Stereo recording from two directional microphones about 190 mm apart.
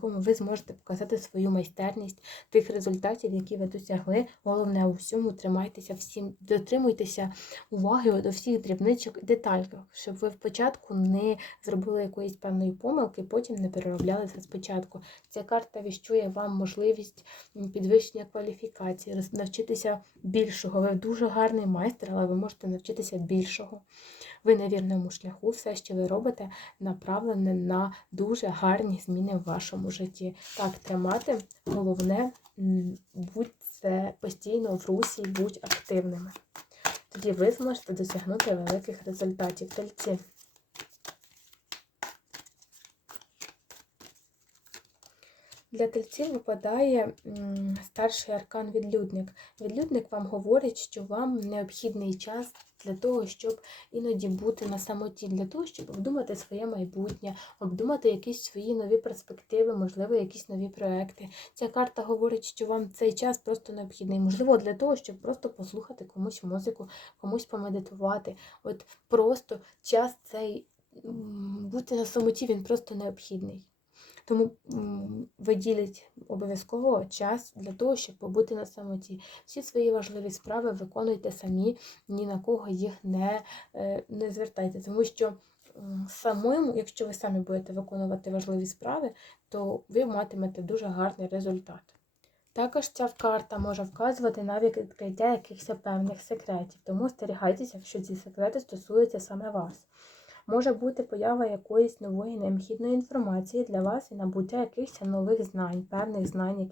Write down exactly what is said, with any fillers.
ви зможете показати свою майстерність тих результатів, які ви досягли. Головне у всьому тримайтеся всім, дотримуйтеся уваги до всіх дрібничок і детальків, щоб ви спочатку не зробили якоїсь певної помилки, потім не переробляли це спочатку. Ця карта віщує вам можливість підвищення кваліфікації, навчитися більшого. Ви дуже гарний майстер, але ви можете навчитися більшого. Ви на вірному шляху, все, що ви робите, направлене на дуже гарні зміни в вашому житті. Так, тримати, головне, будьте постійно в русі, будь активними. Тоді ви зможете досягнути великих результатів. Тельці. Для тельців випадає старший аркан Відлюдник. Відлюдник вам говорить, що вам необхідний час для того, щоб іноді бути на самоті, для того, щоб обдумати своє майбутнє, обдумати якісь свої нові перспективи, можливо, якісь нові проекти. Ця карта говорить, що вам цей час просто необхідний. Можливо, для того, щоб просто послухати комусь музику, комусь помедитувати. От просто час цей, бути на самоті, він просто необхідний. Тому виділіть обов'язково час для того, щоб побути на самоті. Всі свої важливі справи виконуйте самі, ні на кого їх не, не звертайте. Тому що самому, якщо ви самі будете виконувати важливі справи, то ви матимете дуже гарний результат. Також ця карта може вказувати на відкриття якихось певних секретів, тому остерігайтеся, якщо ці секрети стосуються саме вас. Може бути поява якоїсь нової необхідної інформації для вас і набуття якихось нових знань, певних знань,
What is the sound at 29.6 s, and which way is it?
Speech, 20° left (ahead or behind).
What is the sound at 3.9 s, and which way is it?
Speech, 45° left (ahead or behind).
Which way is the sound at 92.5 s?
30° left (ahead or behind).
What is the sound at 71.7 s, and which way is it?
Speech, 20° left (ahead or behind).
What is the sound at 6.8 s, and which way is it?
Speech, 45° left (ahead or behind).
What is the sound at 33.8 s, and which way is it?
Speech, 25° left (ahead or behind).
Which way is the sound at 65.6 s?
25° left (ahead or behind).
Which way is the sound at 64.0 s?
35° left (ahead or behind).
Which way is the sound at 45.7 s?
20° left (ahead or behind).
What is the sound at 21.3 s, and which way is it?
Speech, 40° left (ahead or behind).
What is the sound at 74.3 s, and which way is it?
Speech, 40° left (ahead or behind).